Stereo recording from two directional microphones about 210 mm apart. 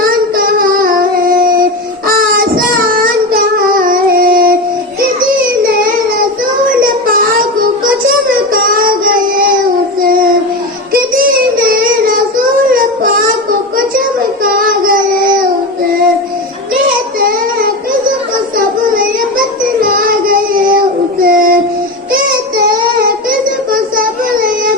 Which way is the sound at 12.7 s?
45° right (ahead or behind).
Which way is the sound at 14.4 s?
45° right (ahead or behind).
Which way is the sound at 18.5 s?
45° right (ahead or behind).